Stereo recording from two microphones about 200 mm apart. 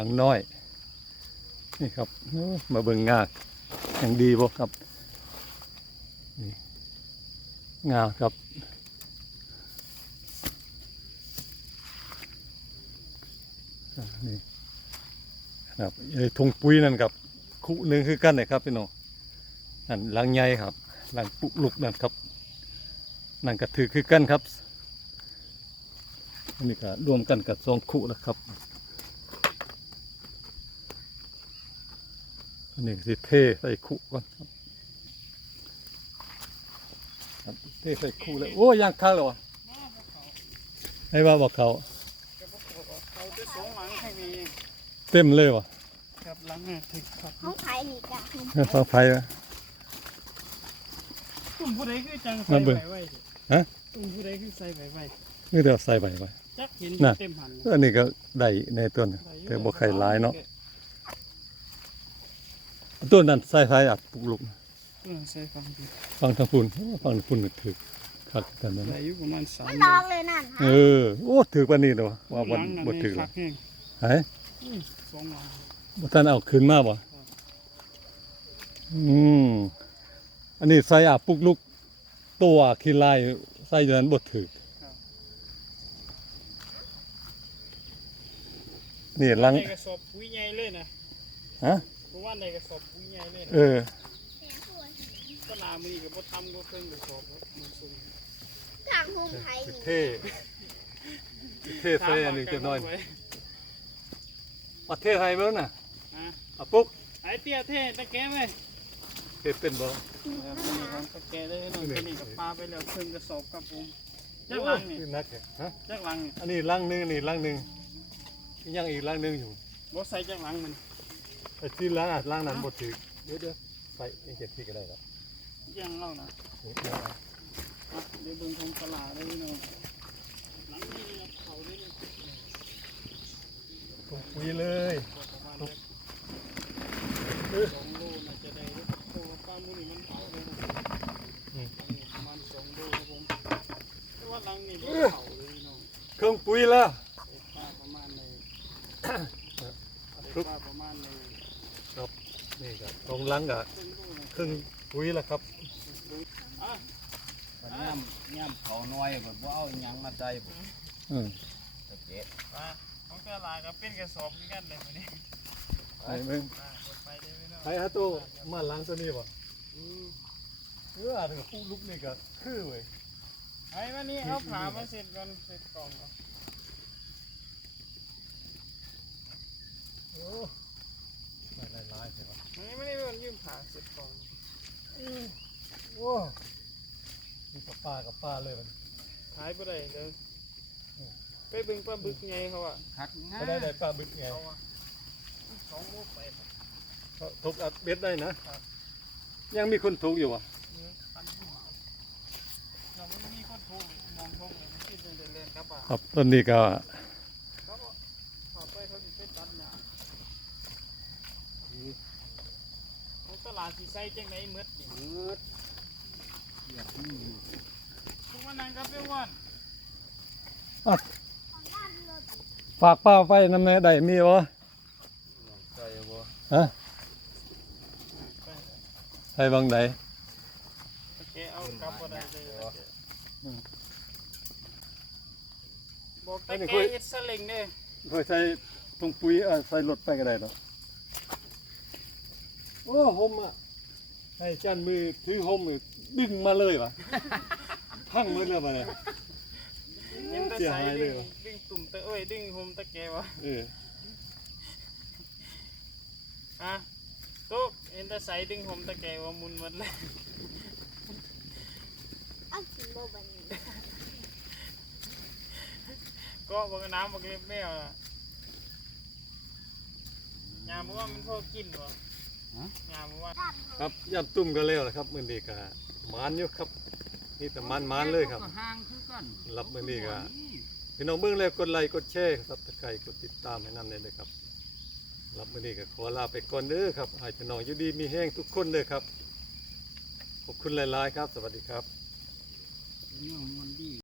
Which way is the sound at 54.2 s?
50° right (ahead or behind).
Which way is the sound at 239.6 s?
15° left (ahead or behind).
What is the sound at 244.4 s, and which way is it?
Speech, 35° left (ahead or behind).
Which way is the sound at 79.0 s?
40° right (ahead or behind).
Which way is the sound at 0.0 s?
5° right (ahead or behind).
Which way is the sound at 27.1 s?
35° left (ahead or behind).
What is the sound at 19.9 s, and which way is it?
Speech, centre (ahead or behind).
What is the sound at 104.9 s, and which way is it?
Speech, centre (ahead or behind).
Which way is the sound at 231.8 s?
5° right (ahead or behind).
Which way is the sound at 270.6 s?
Centre (ahead or behind).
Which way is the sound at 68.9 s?
55° right (ahead or behind).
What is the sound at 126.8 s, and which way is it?
Speech, 10° right (ahead or behind).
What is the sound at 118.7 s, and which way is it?
Speech, 5° left (ahead or behind).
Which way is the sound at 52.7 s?
20° right (ahead or behind).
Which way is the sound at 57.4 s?
20° right (ahead or behind).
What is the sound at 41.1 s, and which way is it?
Speech, 40° right (ahead or behind).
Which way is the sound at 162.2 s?
5° left (ahead or behind).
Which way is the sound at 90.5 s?
35° right (ahead or behind).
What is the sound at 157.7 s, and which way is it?
Cricket, 45° right (ahead or behind).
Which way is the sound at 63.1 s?
30° right (ahead or behind).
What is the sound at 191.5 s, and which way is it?
Cricket, 15° left (ahead or behind).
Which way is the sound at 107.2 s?
55° right (ahead or behind).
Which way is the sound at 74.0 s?
15° right (ahead or behind).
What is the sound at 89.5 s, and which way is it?
Speech, 35° right (ahead or behind).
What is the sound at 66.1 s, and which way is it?
Speech, 30° right (ahead or behind).